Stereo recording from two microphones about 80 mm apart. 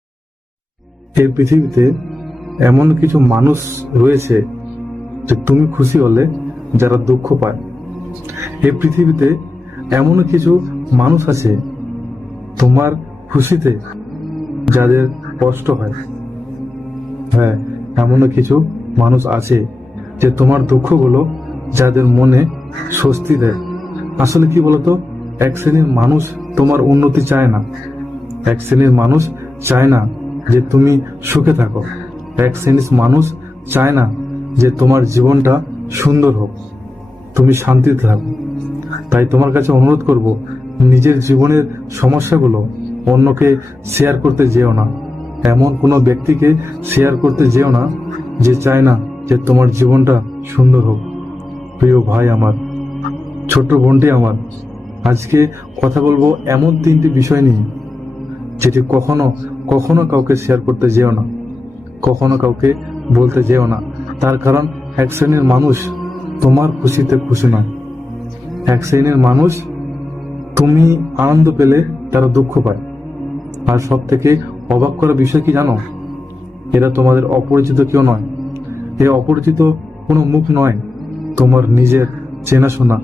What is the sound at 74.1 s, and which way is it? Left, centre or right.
Speech, right.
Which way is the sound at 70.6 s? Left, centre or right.
Right.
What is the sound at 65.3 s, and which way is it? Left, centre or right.
Speech, right.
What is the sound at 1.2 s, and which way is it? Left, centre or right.
Speech, right.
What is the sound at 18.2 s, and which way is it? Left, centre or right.
Speech, right.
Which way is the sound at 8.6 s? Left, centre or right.
Right.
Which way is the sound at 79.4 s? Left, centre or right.
Right.